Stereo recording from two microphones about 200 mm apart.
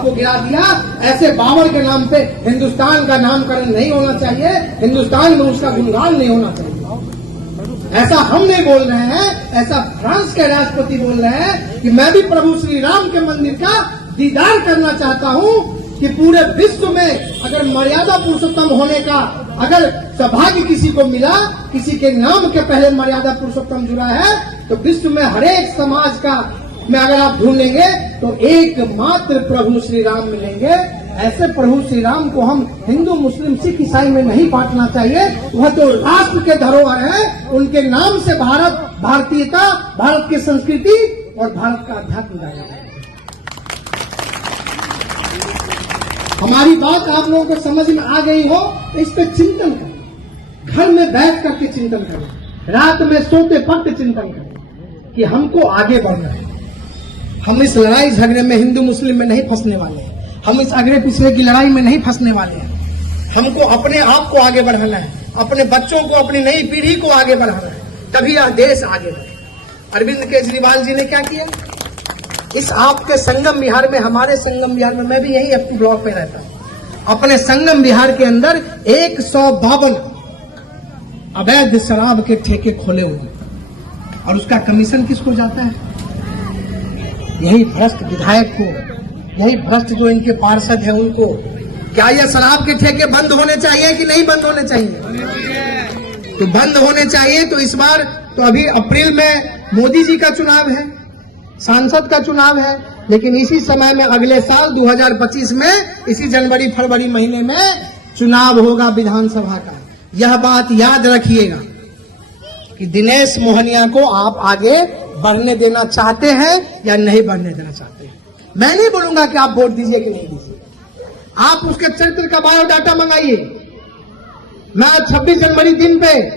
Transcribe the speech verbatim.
को गिरा दिया। ऐसे बाबर के नाम पे हिंदुस्तान का नामकरण नहीं होना चाहिए, हिंदुस्तान में उसका गुणगान नहीं होना चाहिए। ऐसा हम नहीं बोल रहे हैं, ऐसा फ्रांस के राष्ट्रपति बोल रहे हैं कि मैं भी प्रभु श्री राम के मंदिर का दीदार करना चाहता हूं कि पूरे विश्व में अगर मर्यादा पुरुषोत्तम होने का अगर सौभाग्य किसी को मिला, किसी के नाम के पहले मर्यादा पुरुषोत्तम जुड़ा है, तो विश्व में हरेक समाज का में अगर आप ढूंढेंगे तो एकमात्र प्रभु श्री राम मिलेंगे। ऐसे प्रभु श्री राम को हम हिंदू मुस्लिम सिख ईसाई में नहीं बांटना चाहिए। वह तो राष्ट्र के धरोहर है, उनके नाम से भारत, भारतीयता, भारत की संस्कृति और भारत का अध्यात्म जाएगा। हमारी बात आप लोगों को समझ में आ गई हो तो इस पे चिंतन करें, घर में बैठ करके चिंतन करें, रात में सोते वक्त चिंतन करें कि हमको आगे बढ़ना है। हम इस लड़ाई झगड़े में हिंदू मुस्लिम में नहीं फंसने वाले हैं, हम इस आगे पिछले की लड़ाई में नहीं फंसने वाले हैं। हमको अपने आप को आगे बढ़ाना है, अपने बच्चों को, अपनी नई पीढ़ी को आगे बढ़ाना है, तभी यह देश आगे बढ़ेगा। अरविंद केजरीवाल जी ने क्या किया? इस आपके संगम बिहार में, हमारे संगम बिहार में, मैं भी यही ब्लॉक में रहता हूं, अपने संगम बिहार के अंदर एक सौ बावन अवैध शराब के ठेके खोले हुए, और उसका कमीशन किसको जाता है? यही भ्रष्ट विधायक को, यही भ्रष्ट जो इनके पार्षद हैं उनको। क्या ये शराब के ठेके बंद होने चाहिए कि नहीं बंद होने चाहिए? तो बंद होने चाहिए। तो इस बार तो अभी अप्रैल में मोदी जी का चुनाव है, सांसद का चुनाव है, लेकिन इसी समय में अगले साल दो हज़ार पच्चीस में इसी जनवरी फरवरी महीने में चुनाव होगा विधानसभा का। यह बात याद रखिएगा कि दिनेश मोहनिया को आप आगे बढ़ने देना चाहते हैं या नहीं बढ़ने देना चाहते हैं। मैं नहीं बोलूंगा कि आप वोट दीजिए कि नहीं दीजिए, आप उसके चरित्र का बायोडाटा मंगाइए। मैं छब्बीस जनवरी दिन पे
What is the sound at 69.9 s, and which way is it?
A man's voice, 50° left (ahead or behind).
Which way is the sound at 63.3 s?
40° left (ahead or behind).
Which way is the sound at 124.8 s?
30° left (ahead or behind).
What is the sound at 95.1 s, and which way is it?
Run, 55° right (ahead or behind).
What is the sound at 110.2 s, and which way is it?
A man's voice, 40° right (ahead or behind).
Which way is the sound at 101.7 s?
35° left (ahead or behind).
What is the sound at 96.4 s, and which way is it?
A man's voice, 50° left (ahead or behind).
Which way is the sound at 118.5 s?
20° right (ahead or behind).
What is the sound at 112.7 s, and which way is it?
A man's voice, 40° right (ahead or behind).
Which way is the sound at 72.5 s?
20° left (ahead or behind).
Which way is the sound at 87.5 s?
40° left (ahead or behind).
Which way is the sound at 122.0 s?
35° left (ahead or behind).